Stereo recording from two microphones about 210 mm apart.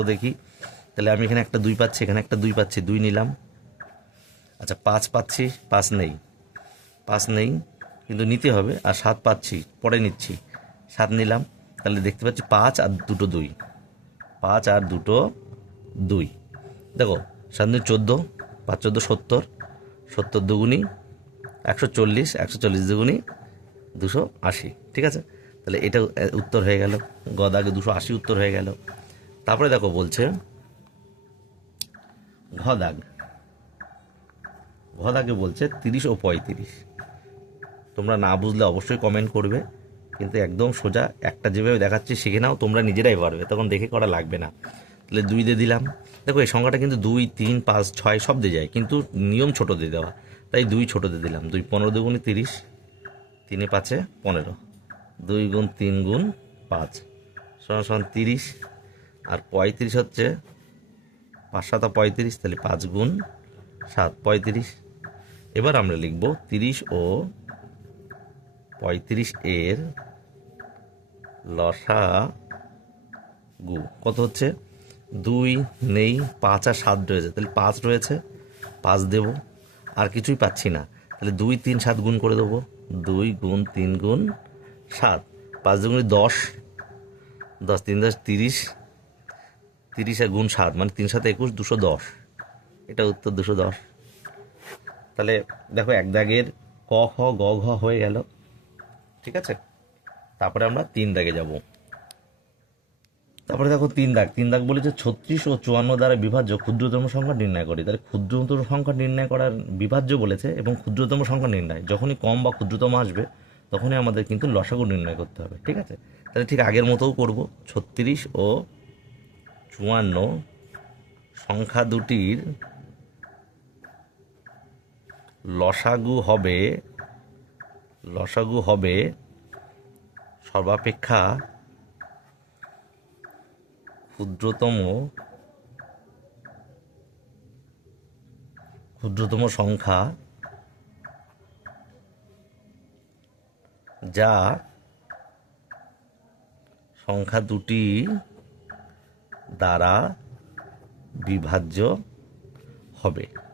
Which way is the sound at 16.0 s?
50° right (ahead or behind).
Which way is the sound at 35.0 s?
55° right (ahead or behind).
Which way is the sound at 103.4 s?
55° right (ahead or behind).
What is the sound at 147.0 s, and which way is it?
Speech, 55° right (ahead or behind).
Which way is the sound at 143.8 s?
50° right (ahead or behind).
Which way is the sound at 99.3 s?
50° right (ahead or behind).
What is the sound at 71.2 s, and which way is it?
Speech, 50° right (ahead or behind).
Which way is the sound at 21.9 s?
50° right (ahead or behind).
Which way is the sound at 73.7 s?
50° right (ahead or behind).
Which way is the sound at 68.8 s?
50° right (ahead or behind).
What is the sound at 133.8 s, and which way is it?
Speech, 55° right (ahead or behind).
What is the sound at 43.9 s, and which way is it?
A man's voice, 40° right (ahead or behind).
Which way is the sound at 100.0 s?
50° right (ahead or behind).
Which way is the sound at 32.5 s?
55° right (ahead or behind).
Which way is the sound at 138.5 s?
55° right (ahead or behind).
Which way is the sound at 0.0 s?
50° right (ahead or behind).